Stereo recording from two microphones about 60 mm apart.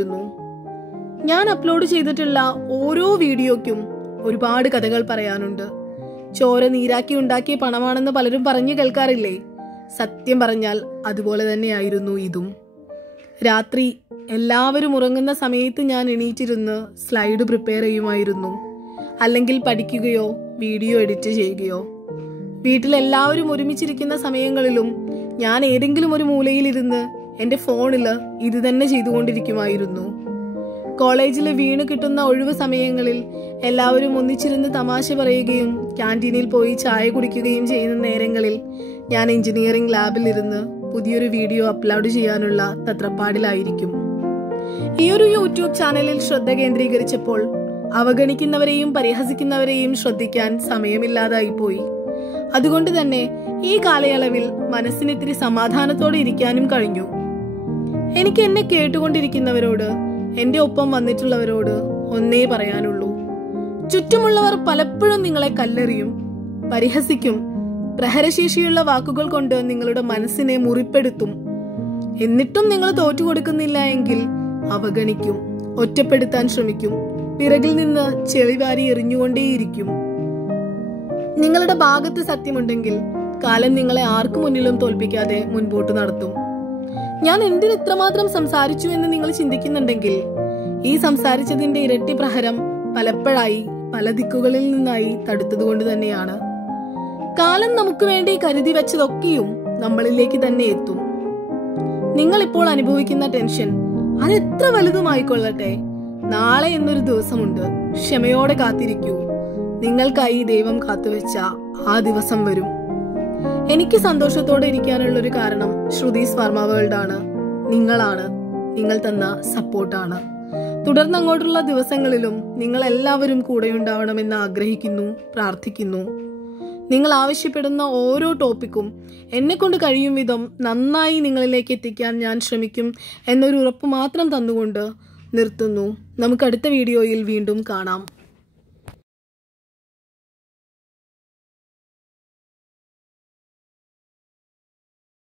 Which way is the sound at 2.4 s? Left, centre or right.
Left.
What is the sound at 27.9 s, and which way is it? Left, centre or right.
A woman's voice, left.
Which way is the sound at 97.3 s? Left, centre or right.
Left.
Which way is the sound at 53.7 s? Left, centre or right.
Left.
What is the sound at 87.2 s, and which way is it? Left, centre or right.
Speech, left.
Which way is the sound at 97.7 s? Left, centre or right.
Left.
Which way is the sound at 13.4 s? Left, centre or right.
Left.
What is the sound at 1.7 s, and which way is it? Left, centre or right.
Speech, left.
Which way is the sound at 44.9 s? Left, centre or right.
Left.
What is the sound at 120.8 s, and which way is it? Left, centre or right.
Speech, left.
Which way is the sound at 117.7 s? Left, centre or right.
Left.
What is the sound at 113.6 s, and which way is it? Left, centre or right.
Speech, left.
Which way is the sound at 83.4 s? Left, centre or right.
Left.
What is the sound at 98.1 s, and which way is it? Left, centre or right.
Speech, left.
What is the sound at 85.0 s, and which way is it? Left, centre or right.
Speech, left.